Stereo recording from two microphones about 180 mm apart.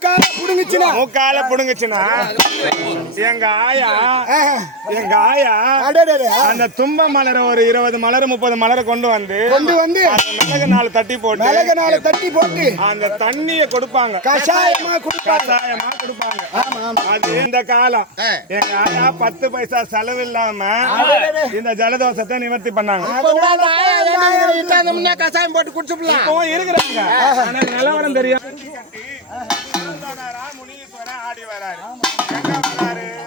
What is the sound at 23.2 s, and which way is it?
Speech, 25° right (ahead or behind).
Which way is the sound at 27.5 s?
60° right (ahead or behind).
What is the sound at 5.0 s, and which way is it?
Speech, 60° right (ahead or behind).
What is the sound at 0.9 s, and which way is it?
A man's voice, 45° right (ahead or behind).